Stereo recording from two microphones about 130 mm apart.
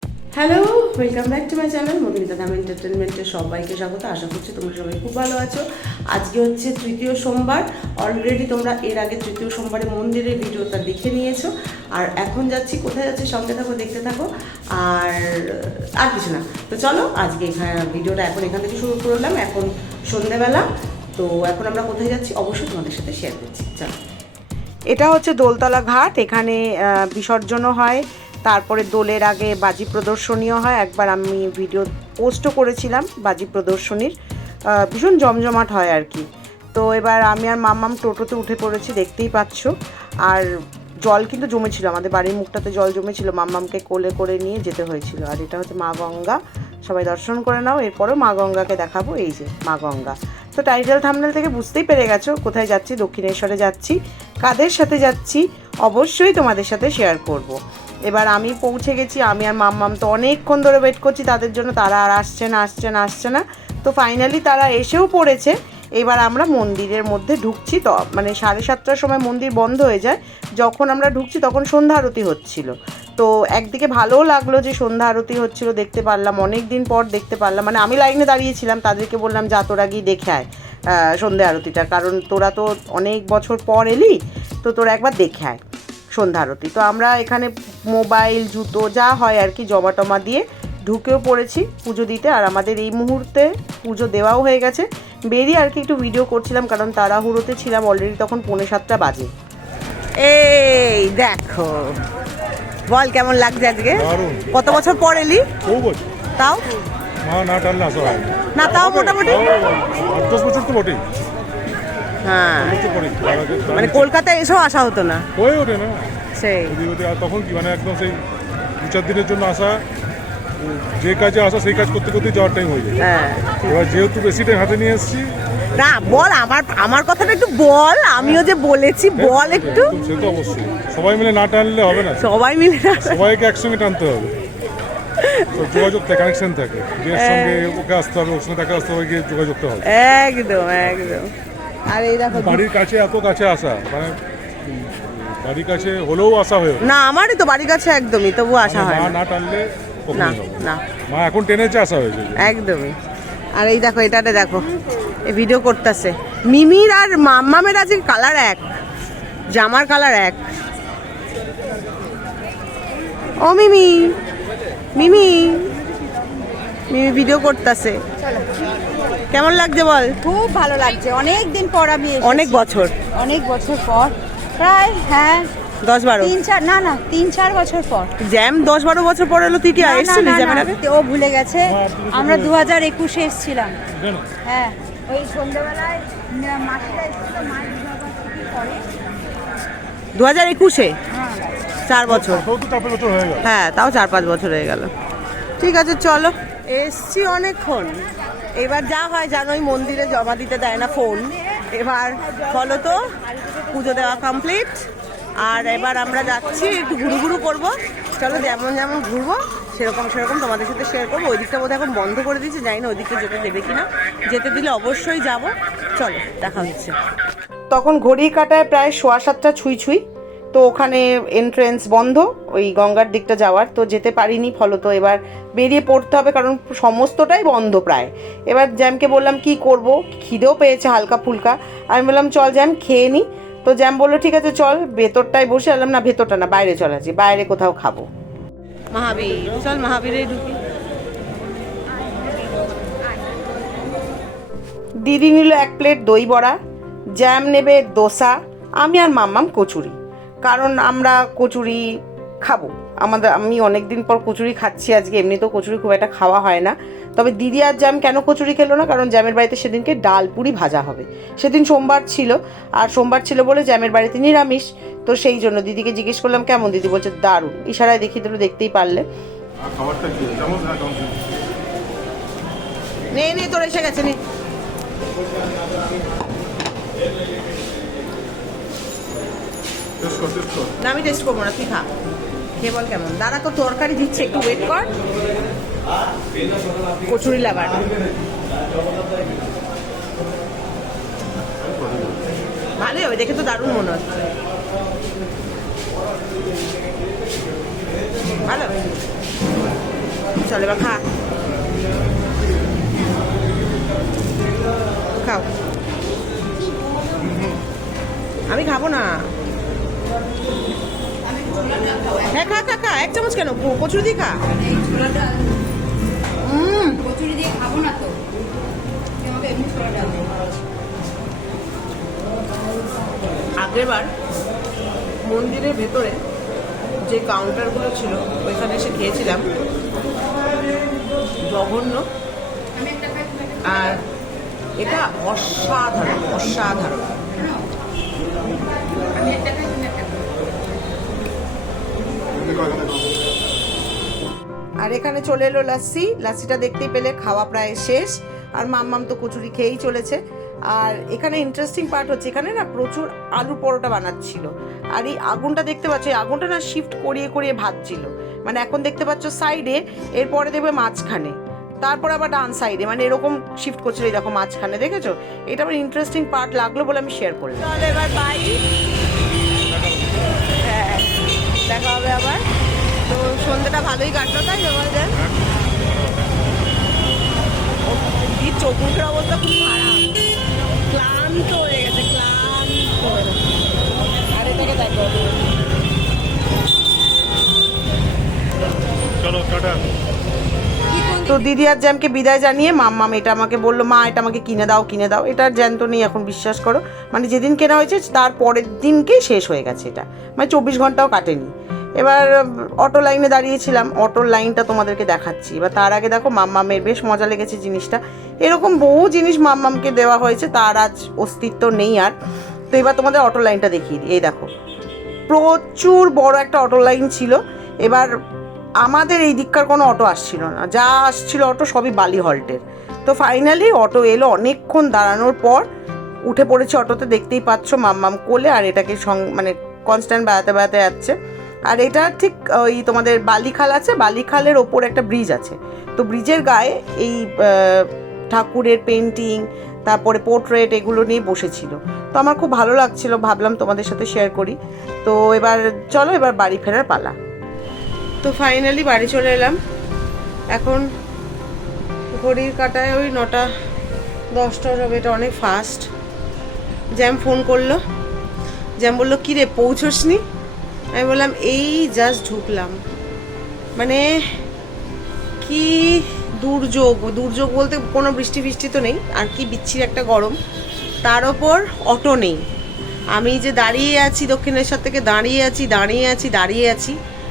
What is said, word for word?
Hello, welcome back to my channel Madhumita ধাম এন্টারটেনমেন্টের সবাইকে স্বাগত। আশা করছি তোমরা সবাই খুব ভালো আছো। আজকে হচ্ছে তৃতীয় সোমবার। অলরেডি তোমরা এর আগে তৃতীয় সোমবারে মন্দিরের ভিডিওটা দেখে নিয়েছো। আর এখন যাচ্ছি, কোথায় যাচ্ছি সঙ্গে থাকো, দেখতে থাকো। আর আর কিছু না, তো চলো আজকে এখানে ভিডিওটা এখন এখান থেকে শুরু করলাম। এখন সন্ধ্যেবেলা, তো এখন আমরা কোথায় যাচ্ছি অবশ্যই তোমাদের সাথে শেয়ার করছি। চলো, এটা হচ্ছে দোলতলা ঘাট। এখানে বিসর্জনও হয়, তারপরে দোলের আগে বাজি প্রদর্শনীও হয়। একবার আমি ভিডিও পোস্টও করেছিলাম বাজি প্রদর্শনীর, ভীষণ জমজমাট হয় আর কি। তো এবার আমি আর মাম্মাম টোটোতে উঠে পড়েছি, দেখতেই পাচ্ছ। আর জল কিন্তু জমেছিল, আমাদের বাড়ির মুখটাতে জল জমেছিল, মাম্মামকে কোলে করে নিয়ে যেতে হয়েছিল। আর এটা হচ্ছে মা গঙ্গা, সবাই দর্শন করে নাও। এরপরেও মা গঙ্গাকে দেখাবো, এই যে মা গঙ্গা। তো টাইটেল থাম্বনেল থেকে বুঝতেই পেরে গেছো কোথায় যাচ্ছি, দক্ষিণেশ্বরে যাচ্ছি। কাদের সাথে যাচ্ছি অবশ্যই তোমাদের সাথে শেয়ার করব। এবার আমি পৌঁছে গেছি, আমি আর মাম্মাম তো অনেকক্ষণ ধরে ওয়েট করছি তাদের জন্য, তারা আর আসছে না আসছে না আসছে না তো ফাইনালি তারা এসেও পড়েছে। এবার আমরা মন্দিরের মধ্যে ঢুকছি, তো মানে সাড়ে সাতটার সময় মন্দির বন্ধ হয়ে যায়। যখন আমরা ঢুকছি তখন সন্ধ্যা আরতি হচ্ছিল। তো একদিকে ভালোও লাগলো যে সন্ধ্যা আরতি হচ্ছিল, দেখতে পারলাম, অনেক দিন পর দেখতে পারলাম। মানে আমি লাইনে দাঁড়িয়েছিলাম, তাদেরকে বললাম যা তোরা গিয়ে দেখে আয় সন্ধ্যা আরতিটা, কারণ তোরা তো অনেক বছর পর এলি, তো তোরা একবার দেখে আয় সন্ধ্যা আরতি। তো আমরা এখানে মোবাইল, জুতো যা হয় আর কি জমা টমা দিয়ে ঢুকেও পড়েছি পুজো দিতে। আর আমাদের এই মুহূর্তে পুজো দেওয়াও হয়ে গেছে। বেরিয়ে আর কি একটু ভিডিও করছিলাম, কারণ তাড়াহুড়োতে ছিলাম, অলরেডি তখন পৌনে সাতটা বাজে। এই দেখো, বল কেমন লাগছে আজকে? কত বছর পর এলি? তাও না, তাও মোটামুটি দশ বছর তো বটেই। হ্যাঁ, মানে কলকাতায় এসেও আসা হতো না, হয়ে ওঠে না সেই তখন কি, মানে একদম সেই দু চার দিনের জন্য আসা, যে কাজে আসা সেই কাজ করতে করতে যাওয়ার টাইম হয়ে যায়। হ্যাঁ, এবার যেহেতু বেশি টাইম হাতে নিয়ে এসেছি। না বল, আমার আমার কথাটা একটু বল, আমিও যে বলেছি বল একটু। সে তো অবশ্যই, সবাই মিলে না টানলে হবে না, সবাই মিলে না, সবাইকে একসঙ্গে টানতে হবে। যোগাযোগ থাকে, কানেকশন থাকে, যে সঙ্গে ওকে আসতে হবে, ওর সঙ্গে তাকে আসতে হবে, গিয়ে যোগাযোগটা হবে। একদম একদম। আর এই দেখো বাড়ির কাছে, এত কাছে আসা, মানে বাড়ির কাছে হলেও আসা হয়ে না, আমারই তো বাড়ির কাছে একদমই, তবু আসা হয় না টানলে না না। মা এখন টেনেছে, আসা হয়েছে একদমই। আর এই দেখো, এটাতে দেখো এই ভিডিও করতেছে মিমির আর মাম্মামের, আজকে কালার এক, জামার কালার এক। ও মিমি, মিমি মিমি ভিডিও করতেছে। কেমন লাগছে বল? খুব ভালো লাগছে, অনেক দিন পর আমি, অনেক বছর অনেক বছর পর, প্রায় হ্যাঁ দশ বারো তিন চার না না তিন চার বছর পর। জ্যাম দশ বারো বছর পর এলো, তুই কি এসেছিলি জ্যামের আগে? ও ভুলে গেছে, আমরা দু হাজার একুশে এসেছিলাম। হ্যাঁ, ওই সন্ধ্যাবেলায় মাসিরা এসেছিল, মায়ের বিবাহ করে দু হাজার একুশে, চার বছর। হ্যাঁ, তাও চার পাঁচ বছর হয়ে গেল। ঠিক আছে চলো, এসছি অনেকক্ষণ। এবার যা হয় জানোই, মন্দিরে জমা দিতে দেয় না ফোন। এবার বলো তো, পুজো দেওয়া কমপ্লিট, আর এবার আমরা যাচ্ছি একটু ঘুরু ঘুরু করবো। চলো, যেমন যেমন ঘুরবো সেরকম সেরকম তোমাদের সাথে শেয়ার করবো। ওই দিকটা বোধহয় এখন বন্ধ করে দিয়েছে, জানি না ওই দিকটা যেতে দেবে কিনা, যেতে দিলে অবশ্যই যাব। চলো, দেখা হচ্ছে। তখন ঘড়ির কাঁটায় প্রায় সোয়া সাতটা ছুঁই ছুঁই। তো ওখানে এন্ট্রেন্স বন্ধ ওই গঙ্গার দিকটা যাওয়ার, তো যেতে পারিনি, ফলত এবার বেরিয়ে পড়তে হবে, কারণ সমস্তটাই বন্ধ প্রায়। এবার জ্যামকে বললাম কি করব, খিদেও পেয়েছে হালকা ফুলকা। আমি বললাম চল জ্যাম খেয়ে নিই। তো জ্যাম বললো ঠিক আছে চল, ভেতরটায় বসে এলাম। না ভেতরটা না, বাইরে চল, আছি বাইরে কোথাও খাবো। মহাবীর, চল মহাবীরে ঢুকি। দিদি নিল এক প্লেট দই বড়া, জ্যাম নেবে দোসা, আমি আর মাম্মাম কচুরি, কারণ আমরা কচুরি খাবো। আমাদের আমি অনেক দিন পর কচুরি খাচ্ছি আজকে, এমনিতেও কচুরি খুব একটা খাওয়া হয় না। তবে দিদি আর জ্যাম কেন কচুরি খেলো না, কারণ জ্যামের বাড়িতে সেদিনকে ডাল পুরি ভাজা হবে, সেদিন সোমবার ছিল, আর সোমবার ছিল বলে জ্যামের বাড়িতে নিরামিষ, তো সেই জন্য দিদিকে জিজ্ঞেস করলাম কেমন, দিদি বলছে দারুণ, ইশারায় দেখিয়ে দিল, দেখতেই পারলে। নে নে তোর এসে গেছে, নে না আমি টেস্ট করবো না, তুই খা, খেয়ে বল কেমন। দাদা তো তরকারি দিচ্ছে, একটু ওয়েট কর। কচুরি লাভার, ভালোই হবে, দেখে তো দারুণ মনে হচ্ছে, ভালো। চলে বা খা, খাও। আমি খাবো না। হ্যাঁ খা খা খা, এক চামচ কেন, কচুরি দিয়ে খা। হুম কচুরি দিয়ে খাবো না তো, আগের বার মন্দিরের ভেতরে যে কাউন্টারগুলো ছিল ওইখানে এসে খেয়েছিলাম, জঘন্য, আর এটা অসাধারণ অসাধারণ। আর এখানে চলে এলো লাস্সি, লাস্সিটা দেখতেই পেলে, খাওয়া প্রায় শেষ, আর মাম্মাম তো কচুরি খেয়েই চলেছে। আর এখানে ইন্টারেস্টিং পার্ট হচ্ছে, এখানে না প্রচুর আলু পরোটা বানাচ্ছিল, আর এই আগুনটা দেখতে পাচ্ছ, এই আগুনটা না শিফট করিয়ে করিয়ে ভাজছিল, মানে এখন দেখতে পাচ্ছ সাইডে, এরপরে দেখবে মাঝখানে, তারপর আবার ডান সাইডে, মানে এরকম শিফট করছিল, এই দেখো মাঝখানে, দেখেছো? এটা আমার ইন্টারেস্টিং পার্ট লাগলো বলে আমি শেয়ার করলাম। তাহলে এবার বাই, হ্যাঁ দেখা হবে আবার। তো সন্ধ্যাটা ভালোই কাটলো, তাই তোমাদের? এই চোখ মুখের অবস্থা খুব খারাপ, ক্লান্ত হয়ে গেছে, ক্লান্ত। আর এটাকে দেখো, চলো টাটা। তো দিদি আর জ্যামকে বিদায় জানিয়ে মাম্মাম এটা আমাকে বললো, মা এটা আমাকে কিনে দাও কিনে দাও। এটার জ্যান্ত নেই এখন, বিশ্বাস করো, মানে যেদিন কেনা হয়েছে তার পরের দিনকেই শেষ হয়ে গেছে, এটা মানে চব্বিশ ঘন্টাও কাটেনি। এবার অটো লাইনে দাঁড়িয়েছিলাম, অটোর লাইনটা তোমাদেরকে দেখাচ্ছি। এবার তার আগে দেখো মাম্মামের বেশ মজা লেগেছে জিনিসটা, এরকম বহু জিনিস মাম্মামকে দেওয়া হয়েছে, তার আজ অস্তিত্ব নেই আর। তো এবার তোমাদের অটো লাইনটা দেখিয়ে দিই, এই দেখো প্রচুর বড় একটা অটো লাইন ছিল। এবার আমাদের এই দিককার কোনো অটো আসছিল না, যা আসছিল অটো সবই বালি হল্টের। তো ফাইনালি অটো এলো, অনেকক্ষণ দাঁড়ানোর পর উঠে পড়েছে অটোতে, দেখতেই পাচ্ছ মাম্মাম কোলে, আর এটাকে সং মানে কনস্ট্যান্ট বেড়াতে বেড়াতে যাচ্ছে। আর এটা ঠিক ওই তোমাদের বালিখাল আছে, বালিখালের ওপর একটা ব্রিজ আছে, তো ব্রিজের গায়ে এই ঠাকুরের পেন্টিং, তারপরে পোর্ট্রেট, এগুলো নিয়ে বসেছিল। তো আমার খুব ভালো লাগছিল, ভাবলাম তোমাদের সাথে শেয়ার করি। তো এবার চলো এবার বাড়ি ফেরার পালা। তো ফাইনালি বাড়ি চলে এলাম, এখন ঘড়ির কাটায় ওই নটা দশটা হবে, এটা অনেক ফাস্ট। জ্যাম ফোন করলো, জ্যাম বললো কী রে পৌঁছোসনি? আমি বললাম এই জাস্ট ঢুকলাম। মানে কি দুর্যোগ, দুর্যোগ বলতে কোনো বৃষ্টি ফৃষ্টি তো নেই, আর কি বিচ্ছির একটা গরম, তার ওপর অটো নেই। আমি যে দাঁড়িয়ে আছি, দক্ষিণেশ্বর থেকে দাঁড়িয়ে আছি দাঁড়িয়ে আছি দাঁড়িয়ে আছি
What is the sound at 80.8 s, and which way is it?
Speech, 25° right (ahead or behind).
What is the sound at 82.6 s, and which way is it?
A woman's voice, centre (ahead or behind).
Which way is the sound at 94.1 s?
30° right (ahead or behind).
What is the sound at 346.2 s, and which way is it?
Speech, 25° right (ahead or behind).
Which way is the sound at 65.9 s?
25° right (ahead or behind).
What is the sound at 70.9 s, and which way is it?
Speech, 45° right (ahead or behind).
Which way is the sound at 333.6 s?
Centre (ahead or behind).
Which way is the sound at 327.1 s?
10° left (ahead or behind).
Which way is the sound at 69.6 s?
5° left (ahead or behind).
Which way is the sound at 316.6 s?
30° right (ahead or behind).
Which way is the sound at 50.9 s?
25° right (ahead or behind).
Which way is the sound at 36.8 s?
25° right (ahead or behind).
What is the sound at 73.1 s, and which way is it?
Speech, 25° right (ahead or behind).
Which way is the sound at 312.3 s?
10° right (ahead or behind).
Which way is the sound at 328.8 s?
5° left (ahead or behind).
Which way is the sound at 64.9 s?
40° right (ahead or behind).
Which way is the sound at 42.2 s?
Centre (ahead or behind).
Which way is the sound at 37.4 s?
45° right (ahead or behind).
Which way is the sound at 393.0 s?
55° right (ahead or behind).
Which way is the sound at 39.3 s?
25° right (ahead or behind).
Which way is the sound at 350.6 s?
85° right.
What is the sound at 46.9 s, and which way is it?
Speech, 25° right (ahead or behind).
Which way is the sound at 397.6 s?
50° right (ahead or behind).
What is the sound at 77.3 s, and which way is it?
A woman's voice, 30° right (ahead or behind).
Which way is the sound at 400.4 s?
50° right (ahead or behind).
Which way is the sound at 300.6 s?
5° left (ahead or behind).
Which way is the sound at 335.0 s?
10° left (ahead or behind).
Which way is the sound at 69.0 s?
10° right (ahead or behind).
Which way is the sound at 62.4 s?
40° right (ahead or behind).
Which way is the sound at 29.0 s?
50° right (ahead or behind).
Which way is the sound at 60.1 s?
25° right (ahead or behind).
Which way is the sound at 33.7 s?
Centre (ahead or behind).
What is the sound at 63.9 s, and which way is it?
Speech, 25° right (ahead or behind).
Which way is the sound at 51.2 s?
45° right (ahead or behind).